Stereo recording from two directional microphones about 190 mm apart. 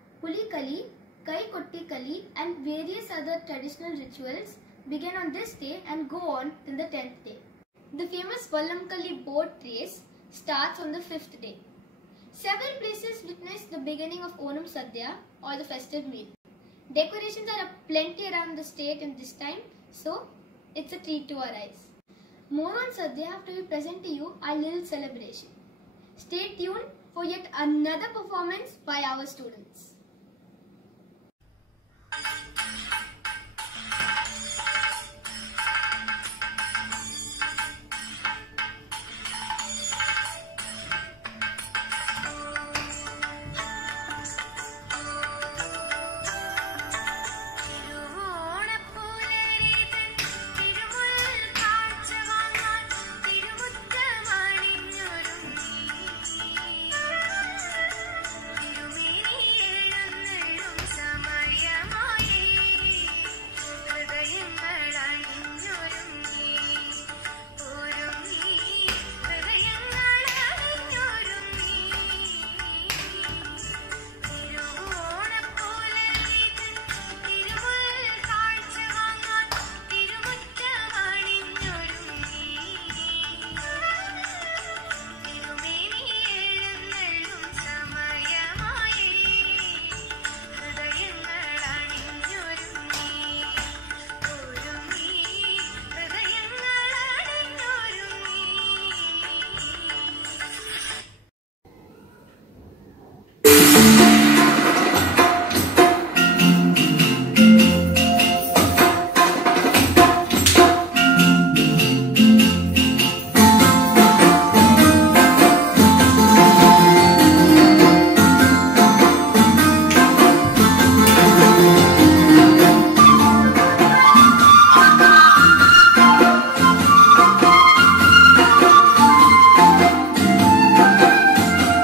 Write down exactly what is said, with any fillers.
Pulikali, Kaikottikali and various other traditional rituals begin on this day and go on till the tenth day. The famous Vallamkalli boat race starts on the fifth day. Several places witness the beginning of Onam Sadhya or the festive meal. Decorations are plenty around the state in this time, so it's a treat to our eyes. More on Sadhya to be present to you our little celebration. Stay tuned for yet another performance by our students.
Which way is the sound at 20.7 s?
20° left (ahead or behind).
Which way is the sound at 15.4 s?
20° left (ahead or behind).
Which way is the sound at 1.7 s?
20° left (ahead or behind).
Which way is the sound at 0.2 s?
20° left (ahead or behind).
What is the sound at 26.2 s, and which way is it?
A woman's voice, 15° left (ahead or behind).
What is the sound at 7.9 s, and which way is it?
A child's voice, 20° left (ahead or behind).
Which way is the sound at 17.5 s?
20° left (ahead or behind).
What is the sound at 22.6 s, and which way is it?
A woman's voice, 15° left (ahead or behind).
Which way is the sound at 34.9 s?
20° right (ahead or behind).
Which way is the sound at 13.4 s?
20° left (ahead or behind).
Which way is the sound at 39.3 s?
15° right (ahead or behind).